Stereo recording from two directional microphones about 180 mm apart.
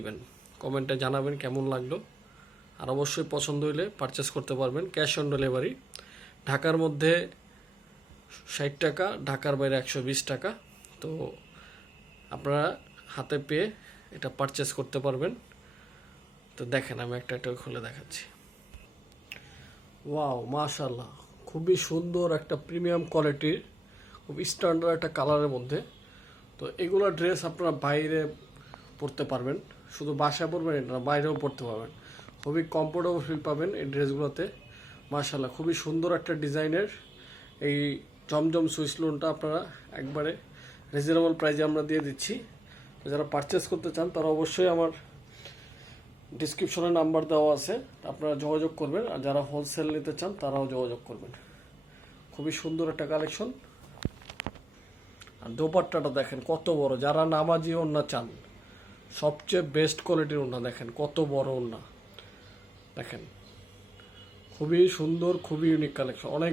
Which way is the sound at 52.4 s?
10° left (ahead or behind).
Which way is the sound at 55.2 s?
10° left (ahead or behind).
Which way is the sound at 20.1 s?
10° left (ahead or behind).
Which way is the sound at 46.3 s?
15° left (ahead or behind).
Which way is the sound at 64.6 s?
10° left (ahead or behind).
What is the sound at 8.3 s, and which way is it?
Speech, centre (ahead or behind).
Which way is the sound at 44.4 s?
10° left (ahead or behind).